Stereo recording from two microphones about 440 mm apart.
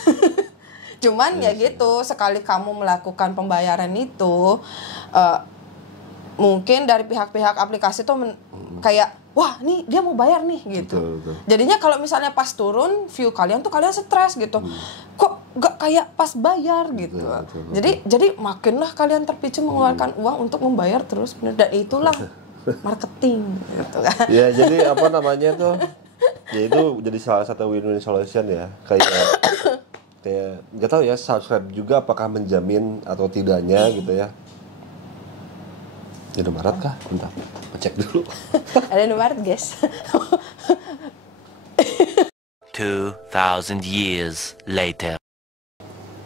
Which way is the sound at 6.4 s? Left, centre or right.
Left.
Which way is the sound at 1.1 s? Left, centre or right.
Left.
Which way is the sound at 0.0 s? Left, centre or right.
Left.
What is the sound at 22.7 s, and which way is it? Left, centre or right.
Speech, right.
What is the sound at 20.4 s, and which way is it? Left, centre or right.
A woman's voice, left.